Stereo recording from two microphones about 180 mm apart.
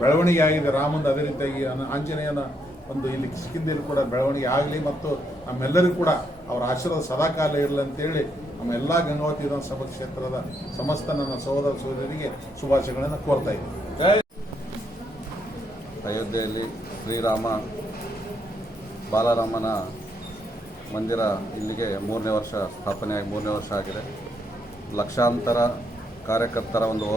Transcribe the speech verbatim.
ಬೆಳವಣಿಗೆ ಆಗಿದೆ. ರಾಮಂದು ಅದೇ ರೀತಿಯಾಗಿ ಆಂಜನೇಯನ ಒಂದು ಇಲ್ಲಿ ಕಿಷ್ಕಿಂಧೆಯಲ್ಲಿ ಕೂಡ ಬೆಳವಣಿಗೆ ಆಗಲಿ ಮತ್ತು ನಮ್ಮೆಲ್ಲರಿಗೂ ಕೂಡ ಅವರ ಆಶೀರ್ವಾದ ಸದಾಕಾಲ ಇರಲಿ ಅಂತೇಳಿ ನಮ್ಮ ಎಲ್ಲ ಗಂಗಾವತಿ ವಿಧಾನಸಭಾ ಕ್ಷೇತ್ರದ ಸಮಸ್ತ ನನ್ನ ಸಹೋದರ ಸಹೋದರರಿಗೆ ಶುಭಾಶಯಗಳನ್ನು ಕೋರ್ತಾ ಇದ್ದೀನಿ. ಅಯೋಧ್ಯೆಯಲ್ಲಿ ಶ್ರೀರಾಮ ಬಾಲರಾಮನ ಮಂದಿರ ಇಲ್ಲಿಗೆ ಮೂರನೇ ವರ್ಷ ಸ್ಥಾಪನೆಯಾಗಿ ಮೂರನೇ ವರ್ಷ ಆಗಿದೆ. ಲಕ್ಷಾಂತರ ಕಾರ್ಯಕರ್ತರ ಒಂದು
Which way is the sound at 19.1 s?
15° left (ahead or behind).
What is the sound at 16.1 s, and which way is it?
A man's voice, 20° left (ahead or behind).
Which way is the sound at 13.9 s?
30° left (ahead or behind).